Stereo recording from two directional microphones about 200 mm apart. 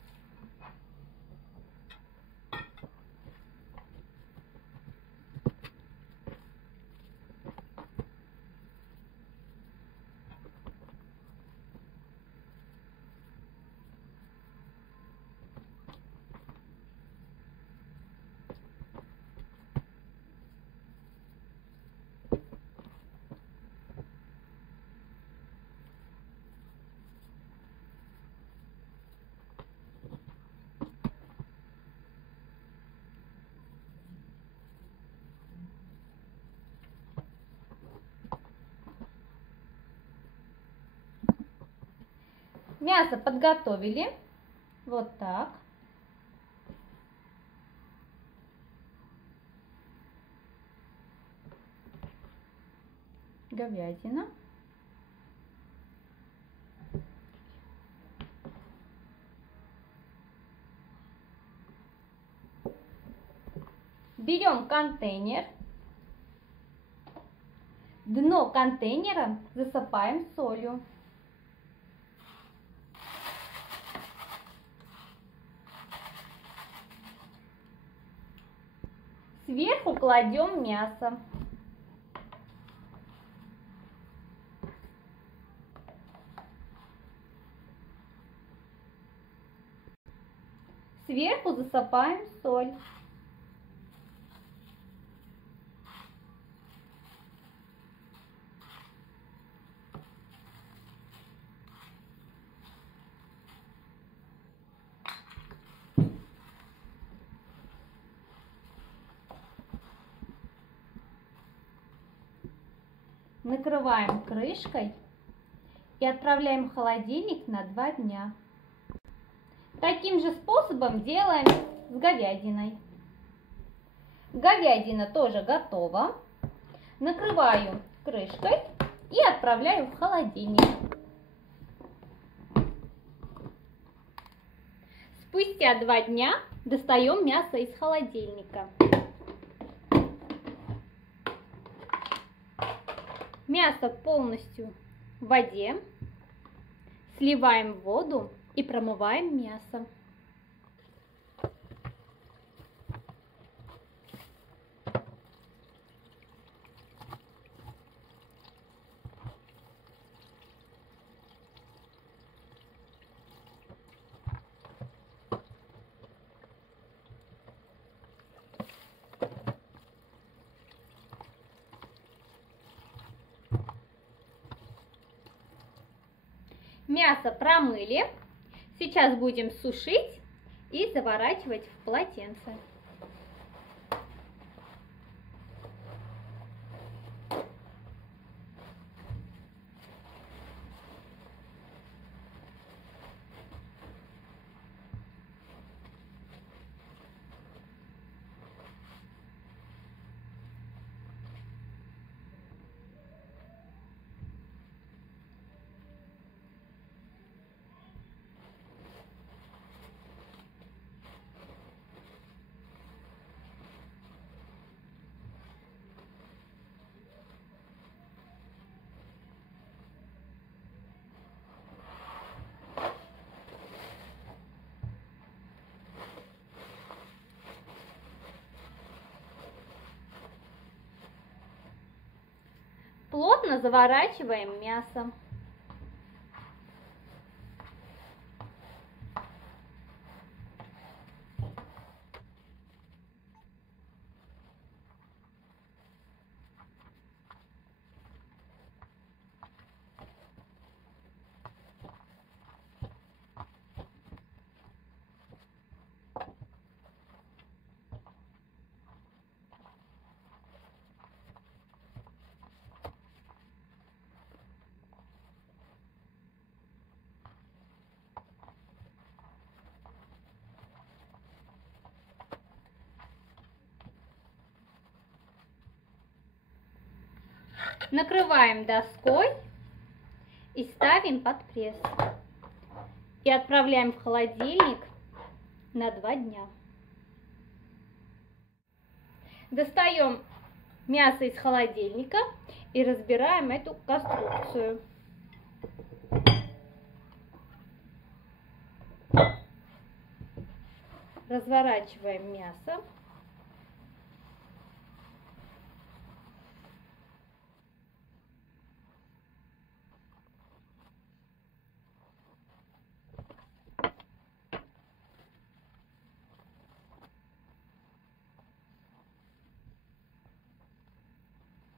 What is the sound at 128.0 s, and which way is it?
A woman's voice, 25° right (ahead or behind).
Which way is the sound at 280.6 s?
40° left (ahead or behind).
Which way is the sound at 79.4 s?
20° right (ahead or behind).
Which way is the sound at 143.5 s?
30° left (ahead or behind).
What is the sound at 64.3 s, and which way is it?
A woman's voice, 15° right (ahead or behind).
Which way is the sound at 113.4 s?
25° right (ahead or behind).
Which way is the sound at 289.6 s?
40° left (ahead or behind).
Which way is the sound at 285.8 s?
35° left (ahead or behind).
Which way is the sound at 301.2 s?
40° left (ahead or behind).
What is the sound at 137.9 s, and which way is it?
A woman's voice, 25° left (ahead or behind).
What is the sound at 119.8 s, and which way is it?
A woman's voice, 25° right (ahead or behind).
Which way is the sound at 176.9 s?
50° left (ahead or behind).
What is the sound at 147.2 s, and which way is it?
A woman's voice, 30° left (ahead or behind).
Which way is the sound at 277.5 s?
55° left (ahead or behind).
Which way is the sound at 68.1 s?
20° right (ahead or behind).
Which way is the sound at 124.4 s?
25° right (ahead or behind).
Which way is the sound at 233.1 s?
35° left (ahead or behind).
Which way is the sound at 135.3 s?
35° left (ahead or behind).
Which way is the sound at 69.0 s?
20° right (ahead or behind).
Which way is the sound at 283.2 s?
30° left (ahead or behind).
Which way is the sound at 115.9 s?
20° right (ahead or behind).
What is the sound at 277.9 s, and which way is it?
A woman's voice, 40° left (ahead or behind).